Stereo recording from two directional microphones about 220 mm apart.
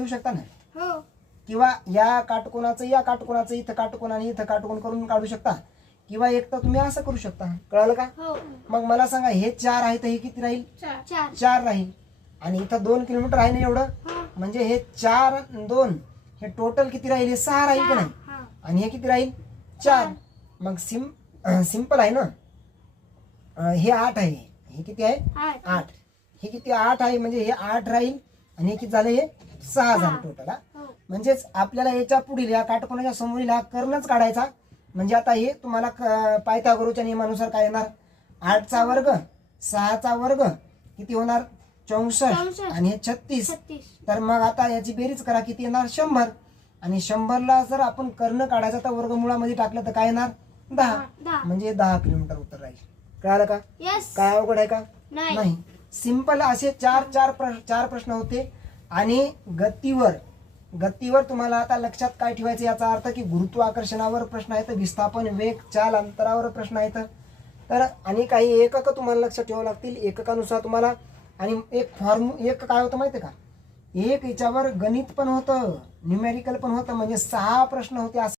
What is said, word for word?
घेऊ शकता ना? हो. किंवा या काटकोनाचं या काटकोनाचं इथं काटकोन आणि इथं काटकोन करून काढू शकता, किंवा एक तर तुम्ही असं करू शकता. कळलं का? हो. मग मला सांगा, हे चार आहे तर हे किती राहील? चार. चार राहील. आणि इथं दोन किलोमीटर आहे ना एवढं, म्हणजे हे चार दोन हे टोटल किती राहील? हे सहा राहील का नाही? आणि हे किती राहील? चार. मग सिम सिंपल आहे ना. हे आठ आहे, हे किती आहे? आठ. हे किती? आठ आहे, म्हणजे हे आठ राहील आणि हे किती झालं? हे सहा झालं टोटल. म्हणजेच आपल्याला याच्या पुढील या काटकोनाच्या समोरील हा कर्णच काढायचा. म्हणजे आता हे तुम्हाला पायथागोरसच्या नियमानुसार काय येणार? आठचा वर्ग सहाचा वर्ग किती होणार? चौसष्ट. आणि हे छत्तीस. तर मग आता याची बेरीज करा, किती येणार? शंभर. आणि शंभरला जर आपण कर्ण काढायचा तर वर्गमुळामध्ये टाकलं तर काय येणार? दहा. म्हणजे दहा किलोमीटर उत्तर राहील. कळालं का? काय अवघड आहे का? नाही. सिंपल असे चार चार चार प्रश्न होते. आणि गतीवर गतीवर तुम्हाला आता लक्षात काय ठेवायचं, याचा अर्थ की गुरुत्वाकर्षणावर प्रश्न आहेत, विस्थापन, वेग, चाल, अंतरावर प्रश्न आहेत. तर आणि काही एकक तुम्हाला लक्षात ठेवावं लागतील. एककानुसार तुम्हाला आणि एक फॉर्म्यू एक काय होतं माहिती आहे का? एक याच्यावर गणित पण होतं, न्यूमेरिकल पण होतं. म्हणजे सहा प्रश्न होते.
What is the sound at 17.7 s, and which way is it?
A child's voice, 25° left (ahead or behind).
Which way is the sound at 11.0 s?
25° left (ahead or behind).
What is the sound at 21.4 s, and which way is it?
A woman's voice, 5° right (ahead or behind).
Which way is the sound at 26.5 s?
5° right (ahead or behind).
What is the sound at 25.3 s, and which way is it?
Speech, 25° left (ahead or behind).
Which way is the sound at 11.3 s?
Centre (ahead or behind).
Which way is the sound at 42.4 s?
25° left (ahead or behind).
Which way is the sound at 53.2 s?
10° right (ahead or behind).